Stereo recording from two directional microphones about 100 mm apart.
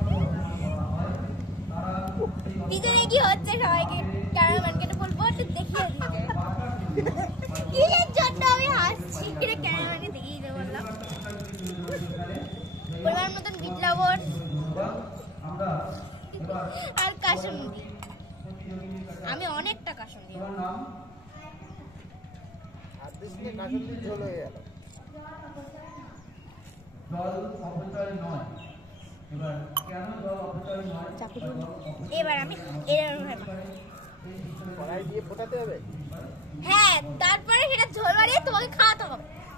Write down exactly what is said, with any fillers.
পিছনে কি হচ্ছে সবাইকে ক্যামেরাম্যানকে বলবো একটু দেখিয়ে দিতে কি এর জন্য আমি হাসছি এটা ক্যামেরাম্যানকে দেখিয়ে দিতে বললাম বলবার মতন বিপ্লবর আর কাশুন্দি আমি অনেকটা কাশুন্দি আর দিনে কাশুন্দি ঝোল হয়ে গেল জল অপচয় নয় এবার কেন জল অপচয় নয় এবার আমি এরকম কড়াই দিয়ে ফোটাতে হবে হ্যাঁ তারপরে সেটা ঝোল বানিয়ে তোমাকে খাওয়াতে হবে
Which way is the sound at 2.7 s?
50° left (ahead or behind).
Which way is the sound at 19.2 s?
40° left (ahead or behind).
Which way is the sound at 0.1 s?
30° left (ahead or behind).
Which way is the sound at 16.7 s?
45° left (ahead or behind).